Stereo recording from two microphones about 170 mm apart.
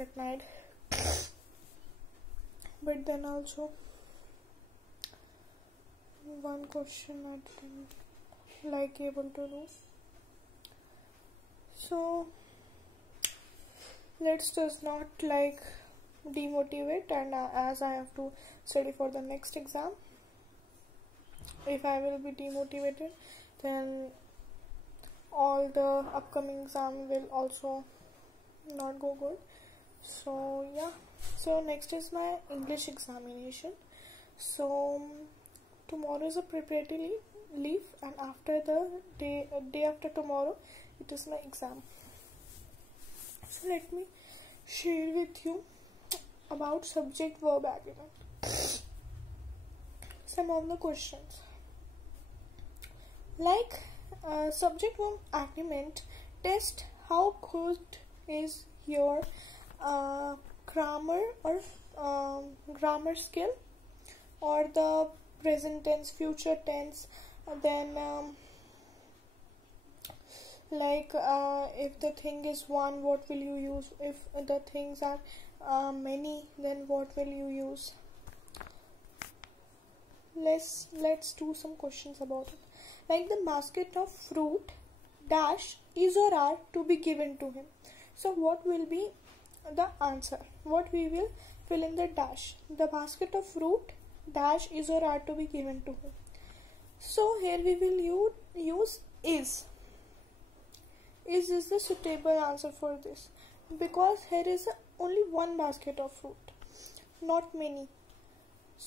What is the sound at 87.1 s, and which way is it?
Speech, 15° right (ahead or behind).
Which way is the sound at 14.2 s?
20° right (ahead or behind).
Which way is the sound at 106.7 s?
20° right (ahead or behind).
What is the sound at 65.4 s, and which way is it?
Speech, 20° right (ahead or behind).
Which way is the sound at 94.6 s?
15° right (ahead or behind).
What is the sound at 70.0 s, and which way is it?
Speech, 20° right (ahead or behind).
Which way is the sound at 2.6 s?
20° right (ahead or behind).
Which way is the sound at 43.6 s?
15° right (ahead or behind).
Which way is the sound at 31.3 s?
15° right (ahead or behind).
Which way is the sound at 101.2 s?
15° right (ahead or behind).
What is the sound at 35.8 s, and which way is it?
Speech, 15° right (ahead or behind).